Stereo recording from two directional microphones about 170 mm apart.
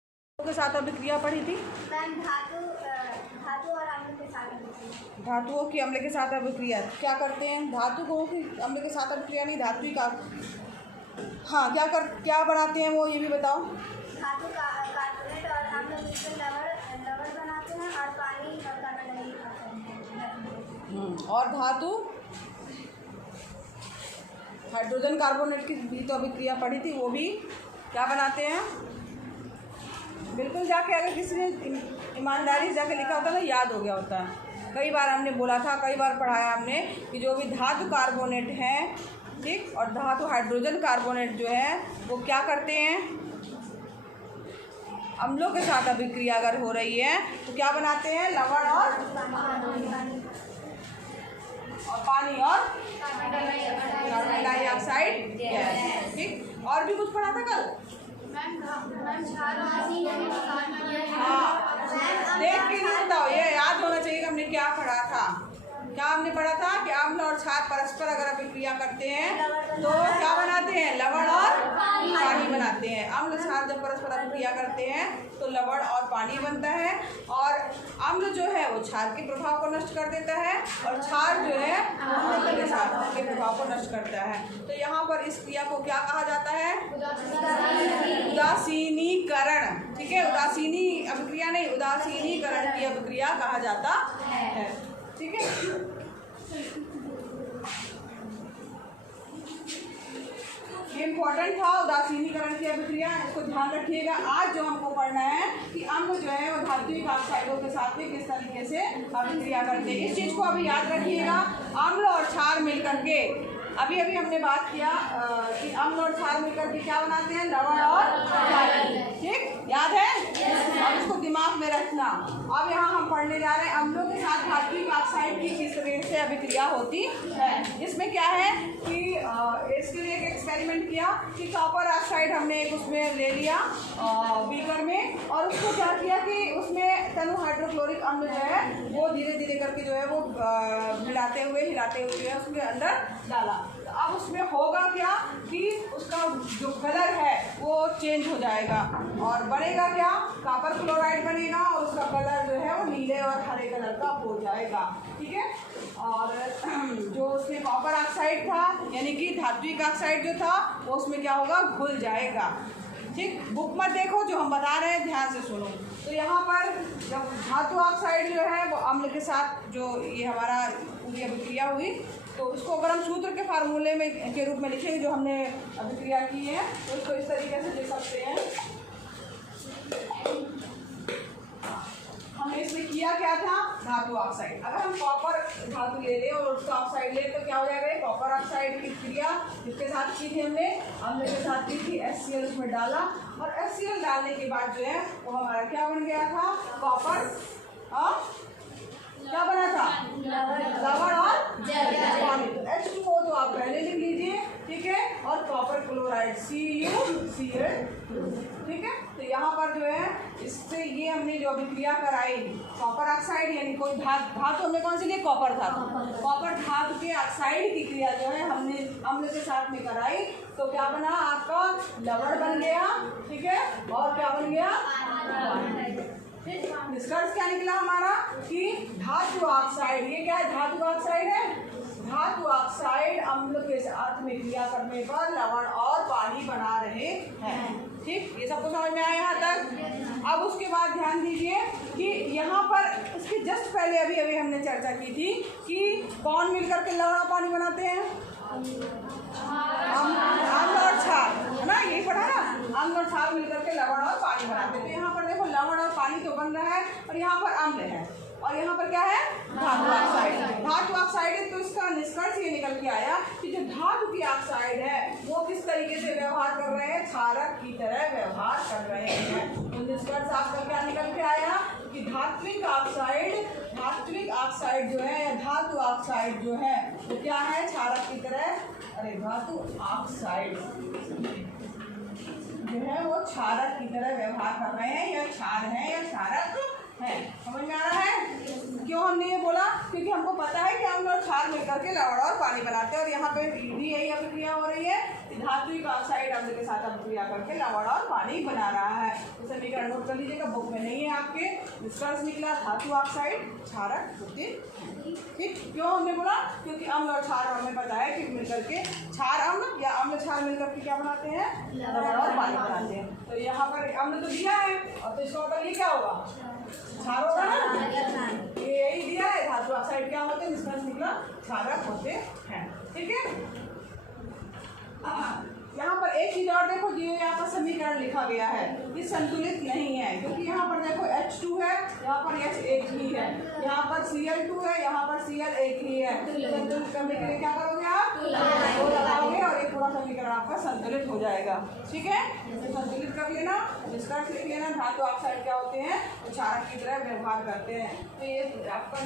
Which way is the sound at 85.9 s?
Centre (ahead or behind).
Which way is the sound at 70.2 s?
Centre (ahead or behind).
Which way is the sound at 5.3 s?
10° left (ahead or behind).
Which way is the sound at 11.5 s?
20° left (ahead or behind).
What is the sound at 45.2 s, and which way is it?
A man's voice, 10° left (ahead or behind).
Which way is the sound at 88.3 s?
Centre (ahead or behind).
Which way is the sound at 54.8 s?
Centre (ahead or behind).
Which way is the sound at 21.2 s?
25° left (ahead or behind).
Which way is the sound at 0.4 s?
15° left (ahead or behind).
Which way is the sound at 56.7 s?
Centre (ahead or behind).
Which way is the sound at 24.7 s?
25° left (ahead or behind).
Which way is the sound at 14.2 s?
20° left (ahead or behind).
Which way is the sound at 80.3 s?
Centre (ahead or behind).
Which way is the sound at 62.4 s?
Centre (ahead or behind).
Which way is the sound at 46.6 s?
5° left (ahead or behind).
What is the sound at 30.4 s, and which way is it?
A man's voice, 10° left (ahead or behind).